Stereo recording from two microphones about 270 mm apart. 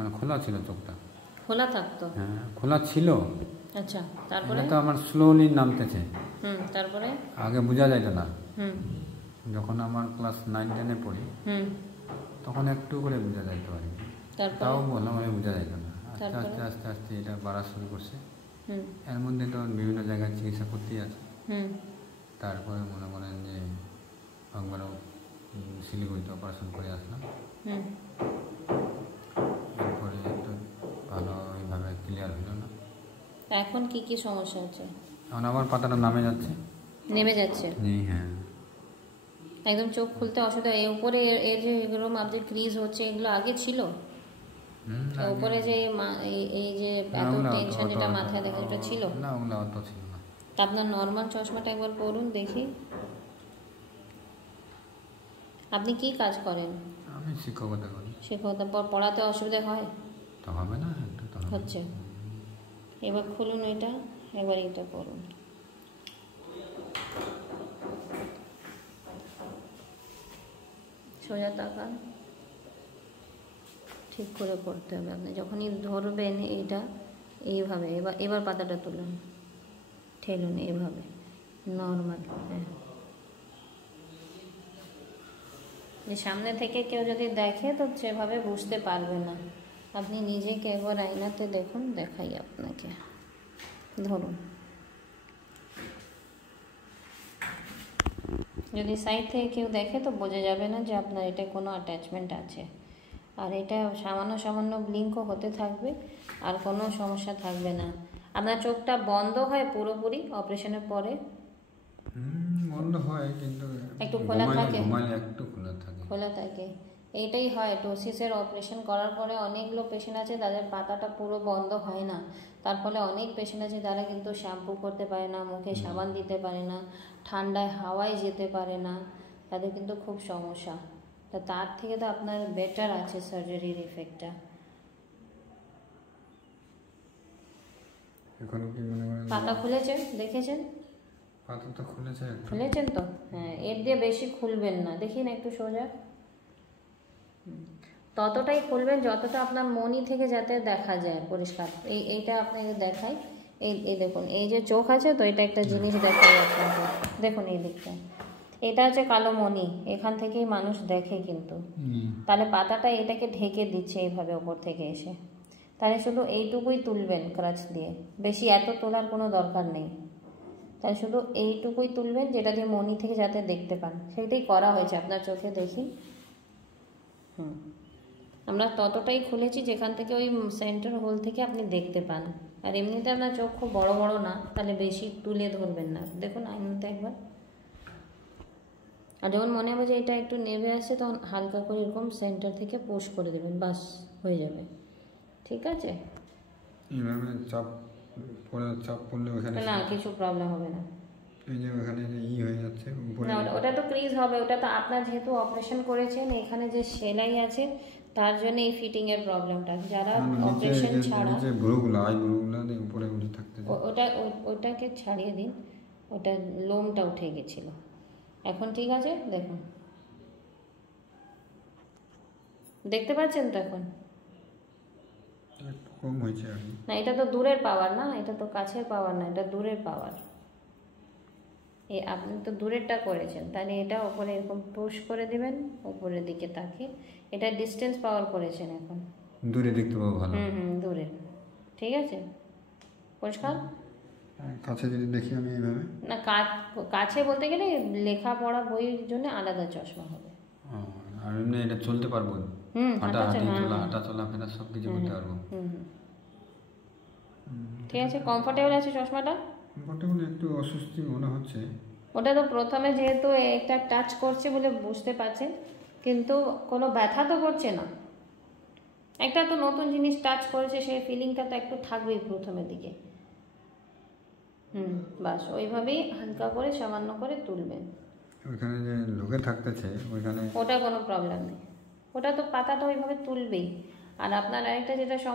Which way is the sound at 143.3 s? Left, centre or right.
Centre.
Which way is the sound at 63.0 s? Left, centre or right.
Right.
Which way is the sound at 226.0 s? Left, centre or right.
Centre.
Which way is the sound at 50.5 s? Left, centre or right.
Right.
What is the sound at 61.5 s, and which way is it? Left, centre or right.
A woman's voice, centre.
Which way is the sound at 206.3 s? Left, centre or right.
Centre.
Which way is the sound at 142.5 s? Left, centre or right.
Centre.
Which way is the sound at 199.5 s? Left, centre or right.
Centre.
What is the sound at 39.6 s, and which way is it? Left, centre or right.
A woman's voice, centre.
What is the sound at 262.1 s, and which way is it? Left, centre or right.
A woman's voice, centre.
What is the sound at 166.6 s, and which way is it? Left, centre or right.
A woman's voice, centre.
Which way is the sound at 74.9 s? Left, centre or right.
Centre.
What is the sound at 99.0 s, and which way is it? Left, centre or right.
A woman's voice, centre.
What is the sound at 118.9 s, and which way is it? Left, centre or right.
A woman's voice, centre.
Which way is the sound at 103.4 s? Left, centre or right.
Centre.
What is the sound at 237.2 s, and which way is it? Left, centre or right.
A woman's voice, centre.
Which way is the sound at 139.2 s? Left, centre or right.
Centre.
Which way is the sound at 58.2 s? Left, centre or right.
Centre.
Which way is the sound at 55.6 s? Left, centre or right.
Centre.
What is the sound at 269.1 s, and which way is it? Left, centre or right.
A woman's voice, centre.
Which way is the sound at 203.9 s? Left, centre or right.
Centre.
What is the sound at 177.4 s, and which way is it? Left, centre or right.
A woman's voice, centre.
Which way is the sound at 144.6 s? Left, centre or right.
Centre.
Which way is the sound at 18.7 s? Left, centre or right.
Centre.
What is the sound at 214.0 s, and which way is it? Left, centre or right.
A woman's voice, right.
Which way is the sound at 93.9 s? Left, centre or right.
Centre.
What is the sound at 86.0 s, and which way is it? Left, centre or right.
A woman's voice, centre.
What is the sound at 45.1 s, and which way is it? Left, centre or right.
A woman's voice, centre.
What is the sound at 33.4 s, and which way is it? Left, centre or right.
A woman's voice, centre.